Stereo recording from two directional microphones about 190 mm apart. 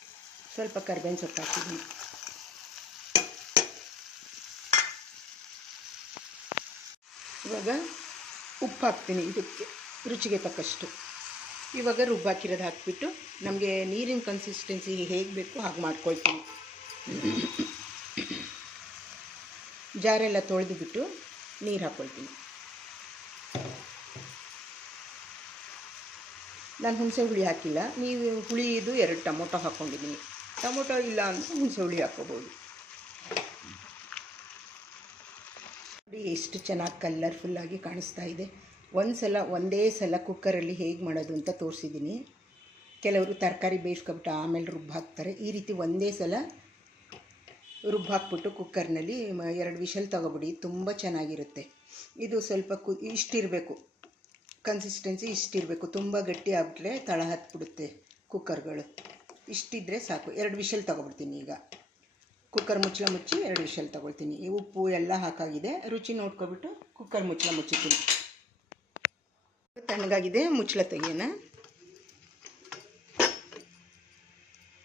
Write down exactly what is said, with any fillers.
ಸ್ವಲ್ಪ ಕರಿಬೇವಿನ ಸೊಪ್ಪು ಹಾಕಿದ್ದೀನಿ. ಇವಾಗ ಉಪ್ಪು ಹಾಕ್ತೀನಿ ಇದಕ್ಕೆ ರುಚಿಗೆ ತಕ್ಕಷ್ಟು. ಇವಾಗ ರುಬ್ಬಾಕಿರೋದು ಹಾಕಿಬಿಟ್ಟು ನಮಗೆ ನೀರಿನ ಕನ್ಸಿಸ್ಟೆನ್ಸಿ ಹೇಗೆ ಬೇಕು ಹಾಗೆ ಮಾಡ್ಕೊಳ್ತೀನಿ. ಜಾರೆಲ್ಲ ತೊಳೆದುಬಿಟ್ಟು ನೀರು ಹಾಕ್ಕೊಳ್ತೀನಿ. ನಾನು ಹುಣಸೆ ಹುಳಿ ಹಾಕಿಲ್ಲ, ನೀವು ಹುಳಿದು ಎರಡು ಟೊಮೊಟೊ ಹಾಕ್ಕೊಂಡಿದ್ದೀನಿ. ಟೊಮೊಟೊ ಇಲ್ಲ ಅಂದರೆ ಹುಣಸೆ ಹುಳಿ ಹಾಕ್ಕೋಬೋದು. ನೋಡಿ ಎಷ್ಟು ಚೆನ್ನಾಗಿ ಕಲರ್ಫುಲ್ಲಾಗಿ ಕಾಣಿಸ್ತಾ ಇದೆ. ಒಂದು ಸಲ ಒಂದೇ ಸಲ ಕುಕ್ಕರಲ್ಲಿ ಹೇಗೆ ಮಾಡೋದು ಅಂತ ತೋರಿಸಿದ್ದೀನಿ. ಕೆಲವರು ತರಕಾರಿ ಬೇಯಿಸ್ಕೊಬಿಟ್ಟು ಆಮೇಲೆ ರುಬ್ಬು ಹಾಕ್ತಾರೆ. ಈ ರೀತಿ ಒಂದೇ ಸಲ ರುಬ್ಬು ಹಾಕ್ಬಿಟ್ಟು ಕುಕ್ಕರ್ನಲ್ಲಿ ಎರಡು ವಿಷಲ್ ತಗೊಬಿಡಿ, ತುಂಬ ಚೆನ್ನಾಗಿರುತ್ತೆ. ಇದು ಸ್ವಲ್ಪ ಕು ಇಷ್ಟಿರಬೇಕು ಕನ್ಸಿಸ್ಟೆನ್ಸಿ, ಇಷ್ಟಿರಬೇಕು. ತುಂಬ ಗಟ್ಟಿ ಆಗಿಬಿಟ್ರೆ ತಳ ಹತ್ಬಿಡುತ್ತೆ ಕುಕ್ಕರ್ಗಳು. ಇಷ್ಟಿದ್ದರೆ ಸಾಕು. ಎರಡು ವಿಷಲ್ ತಗೊಬಿಡ್ತೀನಿ. ಈಗ ಕುಕ್ಕರ್ ಮುಚ್ಚಳ ಮುಚ್ಚಿ ಎರಡು ವಿಷಲ್ ತಗೊಳ್ತೀನಿ. ಈ ಉಪ್ಪು ಎಲ್ಲ ಹಾಕಾಗಿದೆ, ರುಚಿ ನೋಡ್ಕೊಬಿಟ್ಟು ಕುಕ್ಕರ್ ಮುಚ್ಚಳ ಮುಚ್ಚುತ್ತೀನಿ. ತಣ್ಣಗಾಗಿದೆ, ಮುಚ್ಚಳ ತೆಗಿಯೋಣ.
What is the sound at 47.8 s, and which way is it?
A woman's voice, 10° right (ahead or behind).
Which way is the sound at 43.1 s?
10° right (ahead or behind).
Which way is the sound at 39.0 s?
10° right (ahead or behind).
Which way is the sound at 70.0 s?
10° right (ahead or behind).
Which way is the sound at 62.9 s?
30° right (ahead or behind).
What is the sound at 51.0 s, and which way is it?
Speech, 5° right (ahead or behind).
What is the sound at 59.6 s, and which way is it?
Speech, 5° right (ahead or behind).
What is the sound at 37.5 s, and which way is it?
A woman's voice, 10° right (ahead or behind).